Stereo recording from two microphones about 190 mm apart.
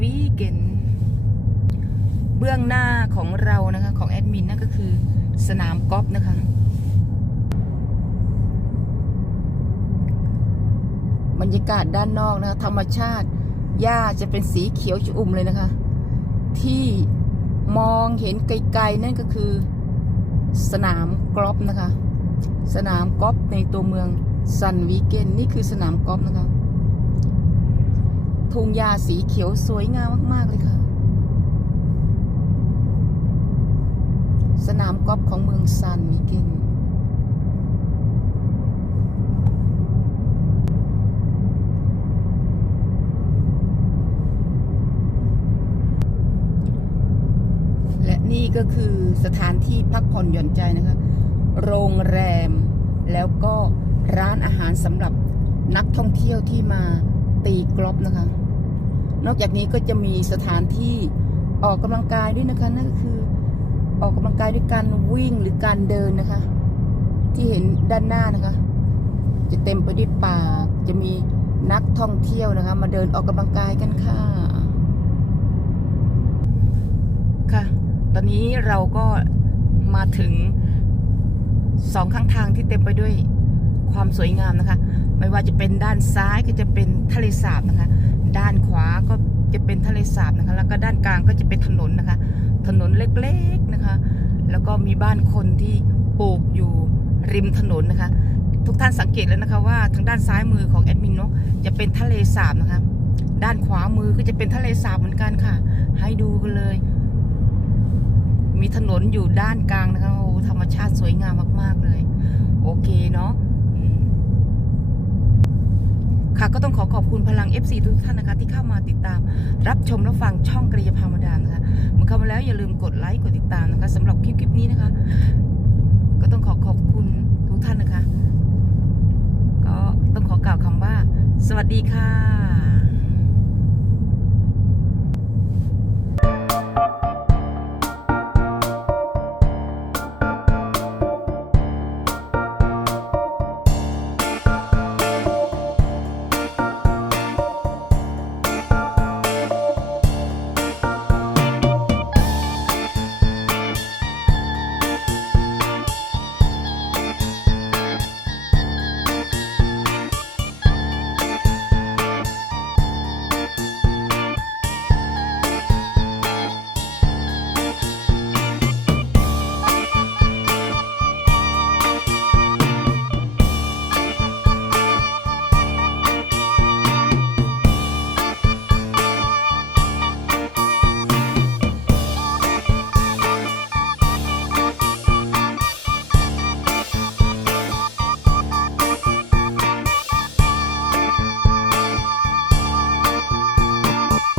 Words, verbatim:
วีเกนเบื้องหน้าของเรานะคะของแอดมินนั่นก็คือสนามกอล์ฟนะคะบรรยากาศด้านนอกนะคะธรรมชาติหญ้าจะเป็นสีเขียวชุ่มเลยนะคะที่มองเห็นไกลๆนั่นก็คือสนามกอล์ฟนะคะสนามกอล์ฟในตัวเมืองซันวีเกนนี่คือสนามกอล์ฟนะคะทุ่งหญ้าสีเขียวสวยงามมากๆเลยค่ะสนามกอล์ฟของเมืองซันวีเกนและนี่ก็คือสถานที่พักผ่อนหย่อนใจนะคะโรงแรมแล้วก็ร้านอาหารสำหรับนักท่องเที่ยวที่มาตีกอล์ฟนะคะนอกจากนี้ก็จะมีสถานที่ออกกำลังกายด้วยนะคะนั่นก็คือออกกำลังกายด้วยการวิ่งหรือการเดินนะคะที่เห็นด้านหน้านะคะจะเต็มไปด้วยป่าจะมีนักท่องเที่ยวนะคะมาเดินออกกำลังกายกันค่ะค่ะตอนนี้เราก็มาถึงสองข้างทางที่เต็มไปด้วยความสวยงามนะคะไม่ว่าจะเป็นด้านซ้ายก็จะเป็นทะเลสาบนะคะด้านขวาก็จะเป็นทะเลสาบนะคะแล้วก็ด้านกลางก็จะเป็นถนนนะคะถนนเล็กๆนะคะแล้วก็มีบ้านคนที่ปลูกอยู่ริมถนนนะคะทุกท่านสังเกตแล้วนะคะว่าทางด้านซ้ายมือของแอดมินเนาะจะเป็นทะเลสาบนะคะด้านขวามือก็จะเป็นทะเลสาบเหมือนกันค่ะให้ดูกันเลยมีถนนอยู่ด้านกลางนะคะโอ้ธรรมชาติสวยงามมากๆเลยโอเคเนาะค่ะก็ต้องขอขอบคุณพลัง เอฟ ซี ทุกท่านนะคะที่เข้ามาติดตามรับชมและฟังช่องกระยาพามาดามนะคะเมื่อเข้ามาแล้วอย่าลืมกดไลค์กดติดตามนะคะสำหรับคลิปคลิปนี้นะคะก็ต้องขอขอบคุณทุกท่านนะคะก็ต้องขอกล่าวคำว่าสวัสดีค่ะ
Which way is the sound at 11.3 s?
15° right (ahead or behind).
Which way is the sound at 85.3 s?
Centre (ahead or behind).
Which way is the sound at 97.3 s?
Centre (ahead or behind).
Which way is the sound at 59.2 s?
20° right (ahead or behind).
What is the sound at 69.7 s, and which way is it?
Speech, 20° right (ahead or behind).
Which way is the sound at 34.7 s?
20° right (ahead or behind).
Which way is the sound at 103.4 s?
Centre (ahead or behind).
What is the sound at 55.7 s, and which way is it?
Speech, 20° right (ahead or behind).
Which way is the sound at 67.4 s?
15° right (ahead or behind).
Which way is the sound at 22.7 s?
20° right (ahead or behind).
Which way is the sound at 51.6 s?
15° right (ahead or behind).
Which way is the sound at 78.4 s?
Centre (ahead or behind).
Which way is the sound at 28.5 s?
20° right (ahead or behind).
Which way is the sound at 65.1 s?
20° right (ahead or behind).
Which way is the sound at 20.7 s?
20° right (ahead or behind).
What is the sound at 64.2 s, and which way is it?
Speech, 15° right (ahead or behind).